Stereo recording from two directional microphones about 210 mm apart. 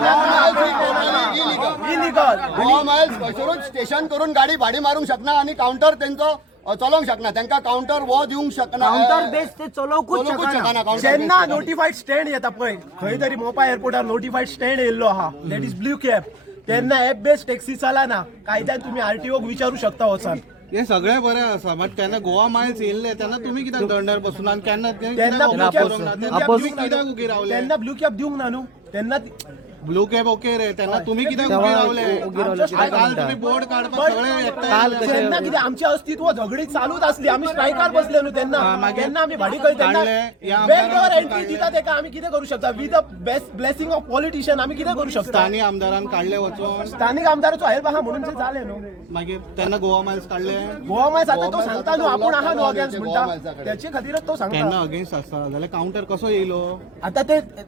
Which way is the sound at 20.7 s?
60° right (ahead or behind).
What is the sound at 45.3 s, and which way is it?
Speech, 60° right (ahead or behind).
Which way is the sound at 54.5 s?
60° right (ahead or behind).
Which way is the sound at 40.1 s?
65° right (ahead or behind).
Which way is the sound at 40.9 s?
25° right (ahead or behind).